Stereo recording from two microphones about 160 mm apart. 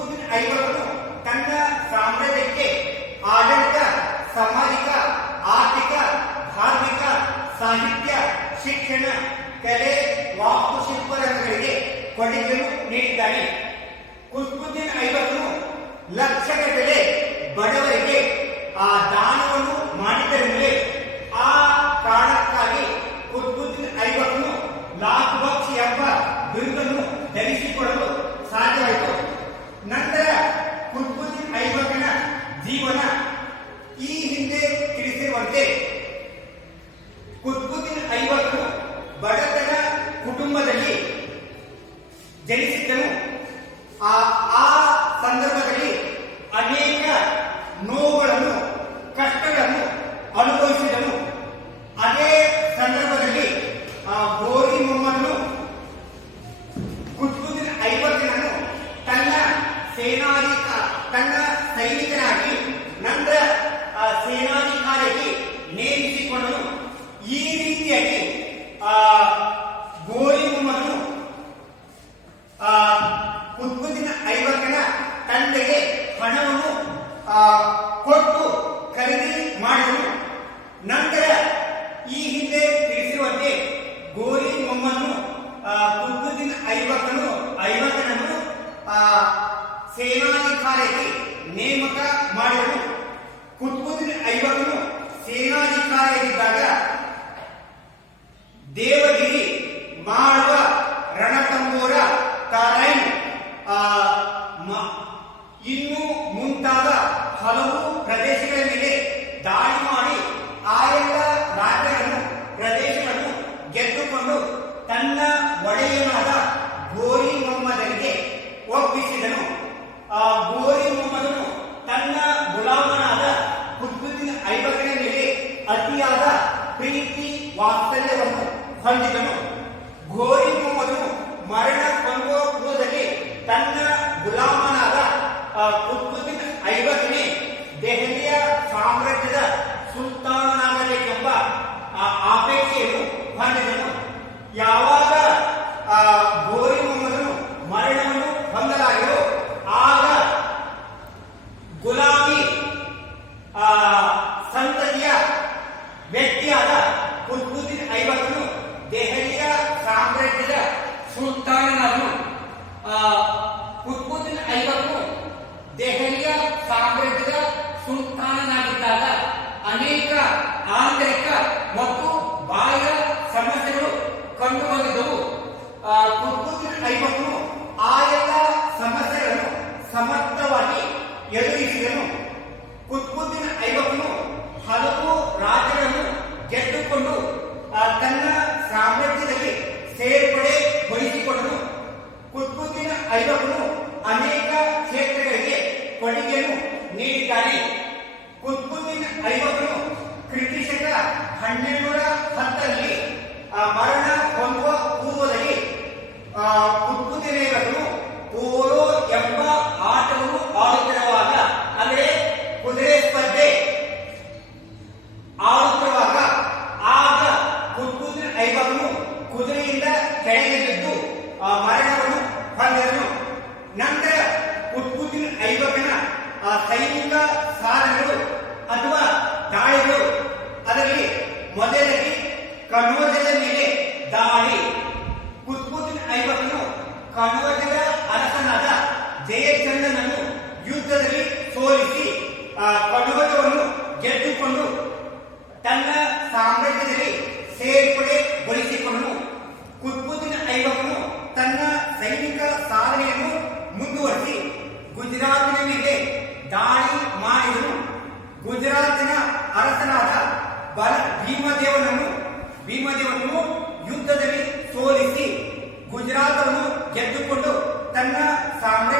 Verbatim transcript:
ಐವತ್ತು ತನ್ನ ಸಾಮ್ರಾಜ್ಯಕ್ಕೆ ಆಡಳಿತ, ಸಾಮಾಜಿಕ, ಆರ್ಥಿಕ, ಧಾರ್ಮಿಕ, ಸಾಹಿತ್ಯ, ಶಿಕ್ಷಣ, ಕಲೆ, ವಾಸ್ತುಶಿಲ್ಪ ರಂಗಗಳಿಗೆ ಕೊಡುಗೆಯನ್ನು ನೀಡಿದ್ದಾನೆ. ಕುತುಬುದ್ದೀನ್ ಐಬಕನು ಲಕ್ಷಗಟ್ಟಲೆ ಬಡವರಿಗೆ ಆ ದಾನವನ್ನು ಮಾಡಿದ್ದರಿಂದಲೇ ಆ ಕಾರಣಕ್ಕಾಗಿ ಕುತುಬುದ್ದೀನ್ ಐಬಕನು ಲಾಖ್ ಬಕ್ಷಿ ಎಂಬ ಬಿರುದನ್ನು ಧರಿಸಿಕೊಳ್ಳಲು ಸಾಧ್ಯವಾಯಿತು. ನಂತರ ಕುತುಬುದ್ದೀನ್ ಐಬಕನ ಜೀವನ ಈ ಹಿಂದೆ ತಿಳಿಸಿರುವಂತೆ ಕುತುಬುದ್ದೀನ್ ಐಬಕನು ಬಡತನ ಕುಟುಂಬದಲ್ಲಿ ಜನಿಸಿದ್ದನು. ಆ ಆ ಸಂದರ್ಭದಲ್ಲಿ ಅನೇಕ ನೋವುಗಳನ್ನು, ಕಷ್ಟಗಳನ್ನು ಅನುಭವಿಸಿದನು. ಅದೇ ಸಂದರ್ಭದಲ್ಲಿ ಆ ಗೋರಿ ಮೊಹಮ್ಮದನು ಕುತುಬುದ್ದೀನ್ ಐಬಕನನ್ನು ತನ್ನ ಸೇನಾಧಿಕ ತನ್ನ ಸೈನಿಕನಾಗಿ ನಂತರ ಸೇನಾಧಿಕಾರಿಯಾಗಿ ನೇಮಿಸಿಕೊಂಡನು. ಈ ರೀತಿಯಾಗಿ ಆ ಗೋರಿ ಮೊಹಮ್ಮದನು ಆ ಕುತುಬುದ್ದೀನ್ ಐಬಕನ ತಂದೆಗೆ ಹಣವನ್ನು ಕೊಟ್ಟು ಖರೀದಿ ಮಾಡಿದನು. ನಂತರ ಈ ಹಿಂದೆ ತಿಳಿಸಿರುವಂತೆ ಗೋರಿ ಮೊಹಮ್ಮದನು ಕುತುಬುದ್ದೀನ್ ಐಬಕನು ಐಬಕನನ್ನು ಸೇನಾಧಿಕಾರಿಯಾಗಿ ನೇಮಕ ಮಾಡಿದನು. ಕುತುಬುದ್ದೀನ್ ಐಬಕನು ಸೇನಾಧಿಕಾರಿಯಾಗಿದ್ದಾಗ ದೇವಗಿರಿ, ಮಾಳ್ವ, ರಣತಂಬೋರ, ತಾರೈನ್ ಇನ್ನೂ ಮುಂತಾದ ಹಲವು ಪ್ರದೇಶಗಳ ಮೇಲೆ ದಾಳಿ ಮಾಡಿ ಆ ಎಲ್ಲ ರಾಜ್ಯಗಳನ್ನು ಪ್ರದೇಶಗಳನ್ನು ಗೆದ್ದುಕೊಂಡು ತನ್ನ ಒಡೆಯನಾದ ಗೋರಿ ಮೊಹಮ್ಮದನಿಗೆ ಒಪ್ಪಿಸಿದನು. ಆ ಗೋರಿ ಮೊಹಮ್ಮದನು ತನ್ನ ಗುಲಾಮನಾದ ಕುತುಬುದ್ದೀನ್ ಐಬಕನ ಮೇಲೆ ಅತಿಯಾದ ಪ್ರೀತಿ ವಾತ್ಸಲ್ಯವನ್ನು ಹೊಂದಿದನು. ಗೋರಿ ಮೊಹಮ್ಮದನು ಮರಣ ಹೊಂದುವ ಪೂರ್ವದಲ್ಲಿ ತನ್ನ ಗುಲಾಮನಾದ ಕುತುಬುದ್ದೀನ್ ಐಬಕನೇ ದೆಹಲಿಯ ಸಾಮ್ರಾಜ್ಯದ ಸುಲ್ತಾನನಾಗಬೇಕೆಂಬ ಅಪೇಕ್ಷೆಯನ್ನು ಹೊಂದಿದನು. ಯಾವಾಗ ಗೋರಿ ಮೊಹಮ್ಮದನು ಮರಣವನ್ನು ಹೊಂದಲಾಗಿದೋ ಆಗ ಗುಲಾಮಿ ಸಂತತಿಯ ವ್ಯಕ್ತಿಯಾದ ಕುತುಬುದ್ದೀನ್ ಐಬಕನು ದೆಹಲಿಯ ಸಾಮ್ರಾಜ್ಯದ ಸುಲ್ತಾನನಾದನು. ಕುತುಬುದ್ದೀನ್ ಐಬಕನು ದೆಹಲಿಯ ಸಾಮ್ರಾಜ್ಯದ ಸುಲ್ತಾನನಾಗಿದ್ದಾಗ ಅನೇಕ ಆಂತರಿಕ ಮತ್ತು ಬಾಹ್ಯ ಸಮಸ್ಯೆಗಳು ಕಂಡು ಬಂದಿದ್ದವು. ಕುತುಬುದ್ದೀನ್ ಐಬಕನು ಆ ಎಲ್ಲ ಸಮಸ್ಯೆಗಳನ್ನು ಸಮರ್ಥವಾಗಿ ಎದುರಿಸಿದನು. ಕುತುಬುದ್ದೀನ್ ಐಬಕನು ಹಲವು ರಾಜ್ಯಗಳನ್ನು ಗೆದ್ದುಕೊಂಡು ತನ್ನ ಸಾಮ್ರಾಜ್ಯದಲ್ಲಿ ಸೇರ್ಪಡೆ ವಹಿಸಿಕೊಂಡನು. ಕುತುಬುದ್ದೀನ್ ಐಬಕನು ಅನೇಕ ಕ್ಷೇತ್ರಗಳಿಗೆ ಕೊಡುಗೆಯನ್ನು ನೀಡಿದ್ದಾನೆ. ಕುತುಬುದ್ದೀನ್ ಐಬಕನು ಕ್ರಿಸ್ತಶಕ ಹನ್ನೆರಡುನೂರ ಹತ್ತರಲ್ಲಿ ಮರಣ ಹೊಂದುವ ಪೂರ್ವದಲ್ಲಿ ಕುತುಬುದ್ದೀನ್ ಐಬಕನು ಪೋಲೋ ಎಂಬ ಆಟವನ್ನು ಆಡುತ್ತಿರುವಾಗ, ಅಂದರೆ ಕುದುರೆ ಸ್ಪರ್ಧೆ ಆಡುತ್ತಿರುವಾಗ ಆಗ ಕುತುಬುದ್ದೀನ್ ಐಬಕನು ಕುದುರೆಯಿಂದ ಕೆಳಗೆ ಬಿದ್ದು ಮರಣವನ್ನು ಹೊಂದಿದನು. ನಂತರ ಕುತುಬುದ್ದೀನ್ ಐಬಕನ ಸೈನಿಕ ಸಾಧನೆಗಳು ಅಥವಾ ದಾಳಿಗಳು, ಅದರಲ್ಲಿ ಮೊದಲಾಗಿ ಕನೌಜದ ಮೇಲೆ ದಾಳಿ. ಕುತುಬುದ್ದೀನ್ ಐಬಕನು ಕನೌಜದ ಅರಸನಾದ ಜಯಚಂದ್ರನನ್ನು ಯುದ್ಧದಲ್ಲಿ ಸೋಲಿಸಿ ಕನೌಜವನ್ನು ಗೆದ್ದುಕೊಂಡು ತನ್ನ ಸಾಮ್ರಾಜ್ಯದಲ್ಲಿ ಸೇರ್ಪಡೆಗೊಳಿಸಿಕೊಂಡನು. ಕುತುಬುದ್ದೀನ್ ಐಬಕನು ತನ್ನ ಸೈನಿಕ ಸಾಧನೆಯನ್ನು ಮುಂದುವರಿಸಿ ಗುಜರಾತಿನ ಮೇಲೆ ದಾಳಿ ಮಾಡಿದನು. ಗುಜರಾತಿನ ಅರಸನಾದ ಭೀಮದೇವನನ್ನು ಭೀಮದೇವನನ್ನು ಯುದ್ಧದಲ್ಲಿ ಸೋಲಿಸಿ ಗುಜರಾತವನ್ನು ಗೆದ್ದುಕೊಂಡು ತನ್ನ ಸಾಮ್ರಾಜ್ಯ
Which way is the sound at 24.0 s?
20° right (ahead or behind).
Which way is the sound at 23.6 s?
Centre (ahead or behind).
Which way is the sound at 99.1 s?
Centre (ahead or behind).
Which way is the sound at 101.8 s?
Centre (ahead or behind).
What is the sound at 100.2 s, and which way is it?
A man's voice, centre (ahead or behind).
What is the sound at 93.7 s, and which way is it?
A man's voice, centre (ahead or behind).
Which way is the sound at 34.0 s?
Centre (ahead or behind).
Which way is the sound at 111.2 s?
Centre (ahead or behind).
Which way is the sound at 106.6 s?
Centre (ahead or behind).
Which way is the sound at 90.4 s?
Centre (ahead or behind).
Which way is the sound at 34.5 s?
Centre (ahead or behind).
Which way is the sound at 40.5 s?
20° right (ahead or behind).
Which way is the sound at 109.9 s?
Centre (ahead or behind).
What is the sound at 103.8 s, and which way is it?
Mantra, centre (ahead or behind).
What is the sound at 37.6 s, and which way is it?
Music, centre (ahead or behind).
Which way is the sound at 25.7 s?
Centre (ahead or behind).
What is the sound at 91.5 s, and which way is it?
A man's voice, centre (ahead or behind).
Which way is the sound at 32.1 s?
Centre (ahead or behind).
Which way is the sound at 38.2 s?
Centre (ahead or behind).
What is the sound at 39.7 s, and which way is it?
Music, centre (ahead or behind).